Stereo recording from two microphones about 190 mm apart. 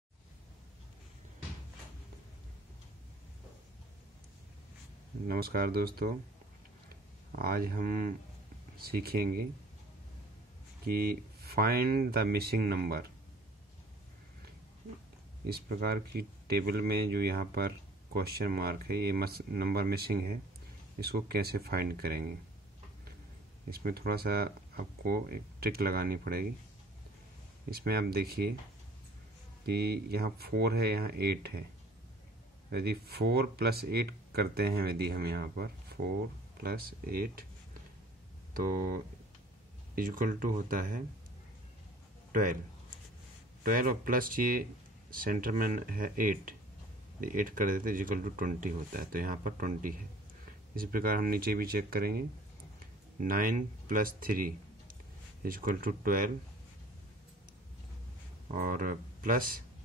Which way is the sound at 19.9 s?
55° right (ahead or behind).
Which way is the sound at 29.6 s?
55° right (ahead or behind).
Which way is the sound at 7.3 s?
50° right (ahead or behind).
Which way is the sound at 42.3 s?
45° right (ahead or behind).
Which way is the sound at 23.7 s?
55° right (ahead or behind).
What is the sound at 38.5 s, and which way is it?
Speech, 50° right (ahead or behind).